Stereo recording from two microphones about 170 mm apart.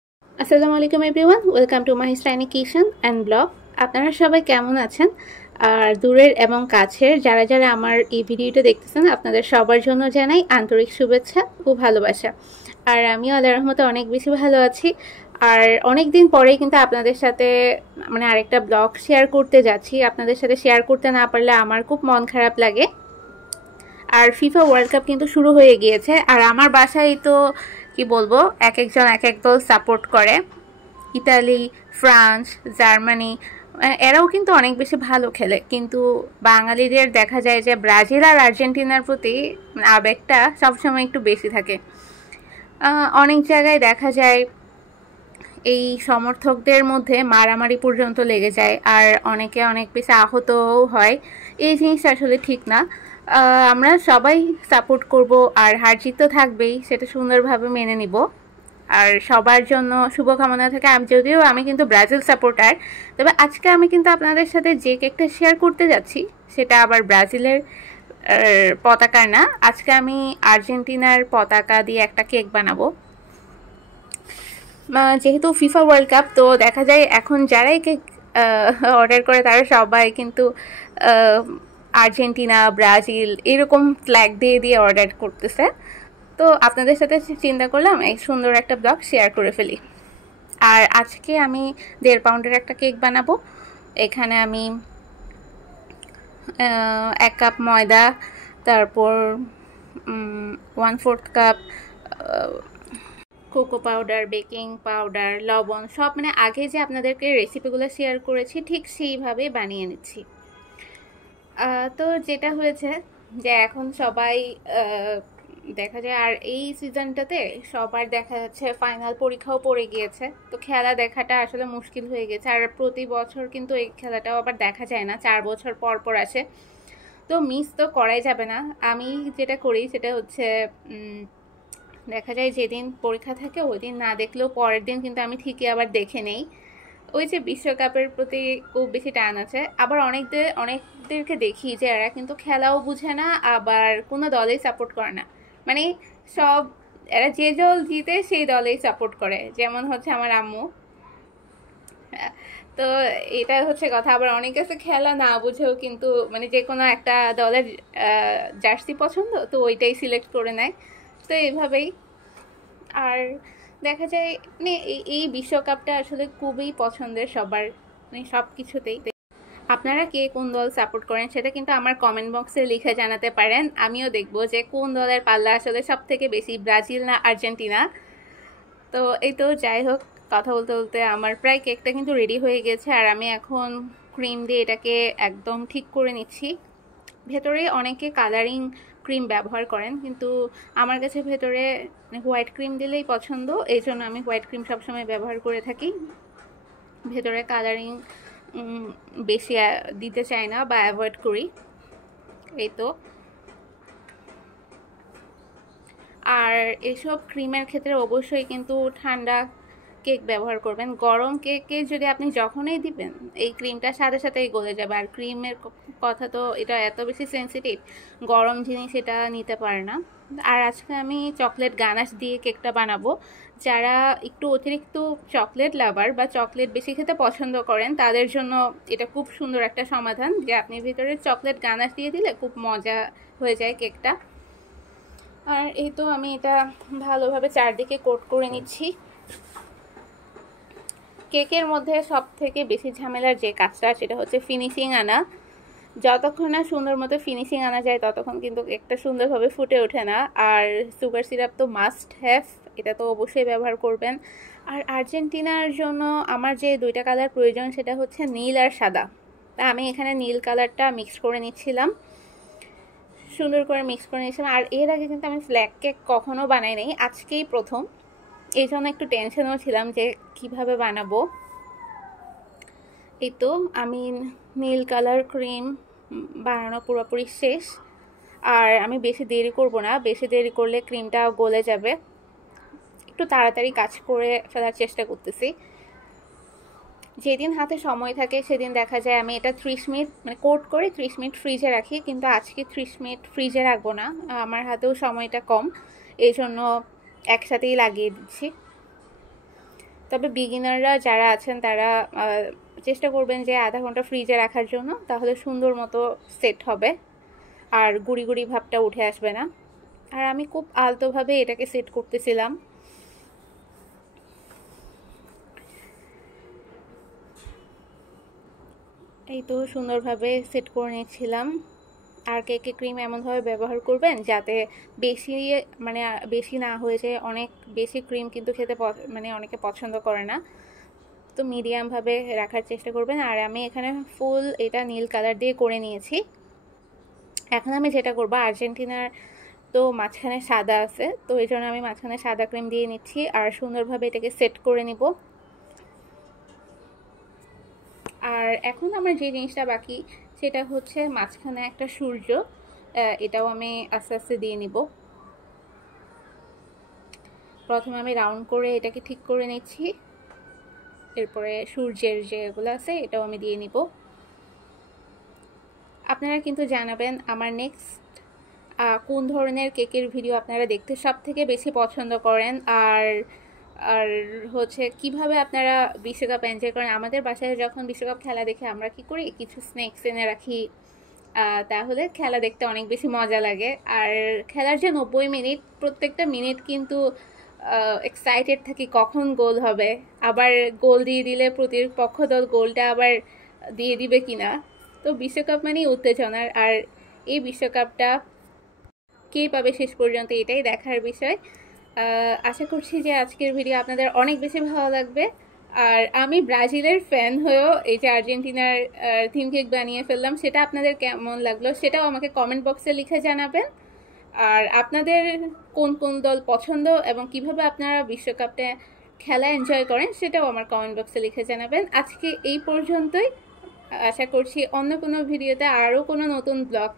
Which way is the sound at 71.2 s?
20° right (ahead or behind).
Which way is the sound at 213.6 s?
50° right (ahead or behind).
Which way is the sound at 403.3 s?
60° right (ahead or behind).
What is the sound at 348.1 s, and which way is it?
Speech, 55° right (ahead or behind).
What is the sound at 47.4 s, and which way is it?
A woman's voice, 15° right (ahead or behind).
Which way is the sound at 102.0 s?
20° right (ahead or behind).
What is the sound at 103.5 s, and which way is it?
Speech, 50° right (ahead or behind).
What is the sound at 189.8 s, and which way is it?
A woman's voice, 55° right (ahead or behind).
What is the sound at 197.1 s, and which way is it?
Speech, 55° right (ahead or behind).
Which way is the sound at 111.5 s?
50° right (ahead or behind).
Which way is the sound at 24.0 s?
40° right (ahead or behind).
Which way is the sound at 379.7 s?
55° right (ahead or behind).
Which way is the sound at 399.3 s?
60° right (ahead or behind).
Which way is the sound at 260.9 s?
45° right (ahead or behind).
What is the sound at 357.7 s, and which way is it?
A woman's voice, 60° right (ahead or behind).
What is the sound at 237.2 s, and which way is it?
A woman's voice, 40° right (ahead or behind).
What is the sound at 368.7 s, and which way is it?
A woman's voice, 60° right (ahead or behind).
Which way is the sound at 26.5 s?
15° right (ahead or behind).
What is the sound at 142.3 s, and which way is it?
A woman's voice, 55° right (ahead or behind).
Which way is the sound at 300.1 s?
45° right (ahead or behind).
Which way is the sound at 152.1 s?
55° right (ahead or behind).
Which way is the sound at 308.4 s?
45° right (ahead or behind).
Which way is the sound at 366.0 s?
60° right (ahead or behind).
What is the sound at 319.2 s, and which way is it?
A woman's voice, 45° right (ahead or behind).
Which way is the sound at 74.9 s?
15° right (ahead or behind).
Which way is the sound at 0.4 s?
50° right (ahead or behind).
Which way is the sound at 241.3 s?
35° right (ahead or behind).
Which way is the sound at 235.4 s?
55° right (ahead or behind).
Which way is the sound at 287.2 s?
45° right (ahead or behind).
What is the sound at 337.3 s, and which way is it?
Speech, 45° right (ahead or behind).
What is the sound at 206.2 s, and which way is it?
A woman's voice, 50° right (ahead or behind).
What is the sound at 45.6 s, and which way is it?
A woman's voice, 15° right (ahead or behind).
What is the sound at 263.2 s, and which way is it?
A woman's voice, 45° right (ahead or behind).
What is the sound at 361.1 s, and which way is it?
A woman's voice, 60° right (ahead or behind).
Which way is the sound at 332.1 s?
50° right (ahead or behind).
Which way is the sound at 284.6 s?
45° right (ahead or behind).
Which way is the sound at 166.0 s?
50° right (ahead or behind).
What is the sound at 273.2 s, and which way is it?
A woman's voice, 45° right (ahead or behind).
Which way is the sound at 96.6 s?
15° right (ahead or behind).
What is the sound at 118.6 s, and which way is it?
A woman's voice, 45° right (ahead or behind).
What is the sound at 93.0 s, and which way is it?
A woman's voice, 20° right (ahead or behind).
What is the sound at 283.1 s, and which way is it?
A woman's voice, 45° right (ahead or behind).